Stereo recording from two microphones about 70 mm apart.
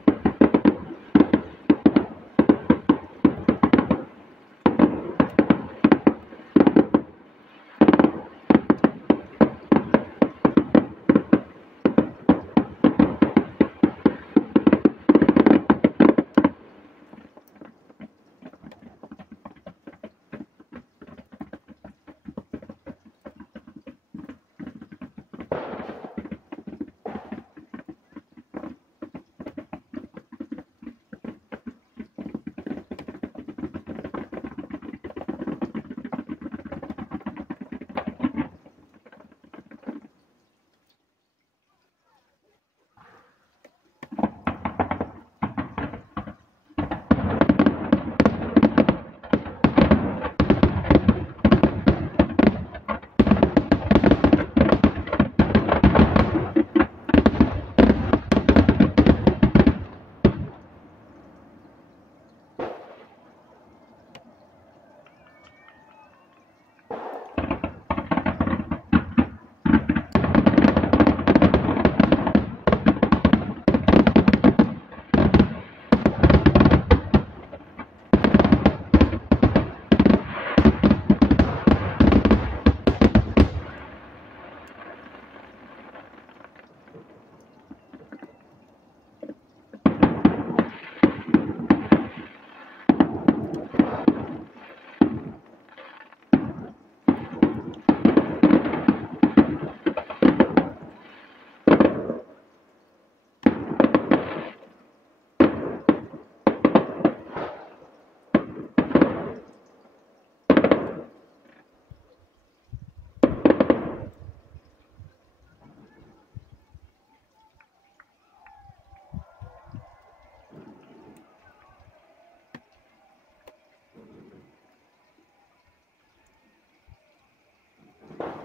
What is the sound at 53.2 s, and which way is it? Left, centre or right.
Music, centre.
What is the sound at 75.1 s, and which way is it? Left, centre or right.
Music, centre.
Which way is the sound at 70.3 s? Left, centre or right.
Centre.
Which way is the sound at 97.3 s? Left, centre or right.
Centre.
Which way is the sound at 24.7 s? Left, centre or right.
Centre.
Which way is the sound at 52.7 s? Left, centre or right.
Centre.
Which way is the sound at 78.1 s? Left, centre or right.
Centre.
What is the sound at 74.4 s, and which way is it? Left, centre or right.
Fireworks, centre.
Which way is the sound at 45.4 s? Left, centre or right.
Centre.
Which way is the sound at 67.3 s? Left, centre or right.
Centre.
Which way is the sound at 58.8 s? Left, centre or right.
Centre.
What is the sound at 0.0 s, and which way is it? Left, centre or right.
Fireworks, centre.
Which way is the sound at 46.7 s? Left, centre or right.
Centre.